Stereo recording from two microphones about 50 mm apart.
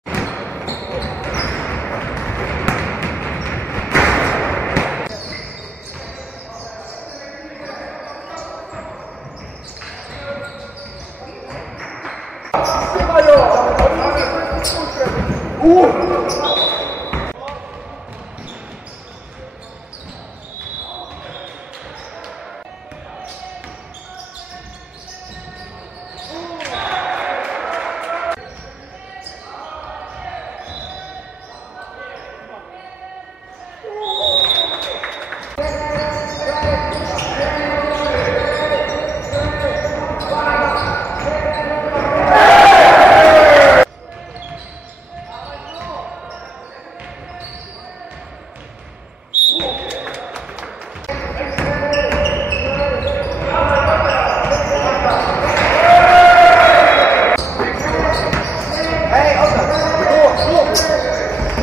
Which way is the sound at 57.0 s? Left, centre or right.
Left.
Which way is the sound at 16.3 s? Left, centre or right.
Left.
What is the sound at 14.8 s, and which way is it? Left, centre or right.
Basketball bounce, centre.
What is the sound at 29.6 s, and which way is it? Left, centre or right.
Basketball bounce, centre.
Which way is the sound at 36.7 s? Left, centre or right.
Left.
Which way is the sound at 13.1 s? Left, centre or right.
Centre.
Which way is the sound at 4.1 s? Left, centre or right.
Centre.